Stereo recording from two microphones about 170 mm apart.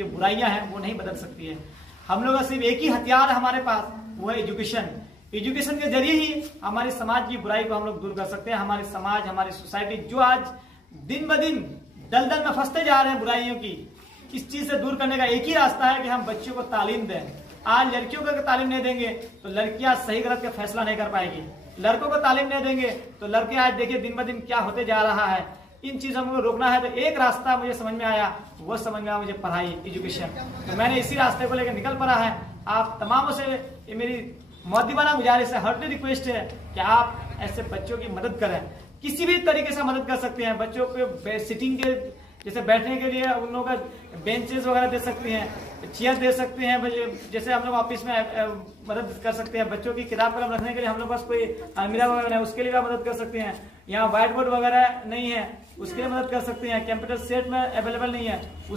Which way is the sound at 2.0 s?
Centre (ahead or behind).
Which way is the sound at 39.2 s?
Centre (ahead or behind).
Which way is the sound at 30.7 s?
Centre (ahead or behind).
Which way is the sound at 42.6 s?
Centre (ahead or behind).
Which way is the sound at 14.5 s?
Centre (ahead or behind).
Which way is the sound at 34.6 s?
5° right (ahead or behind).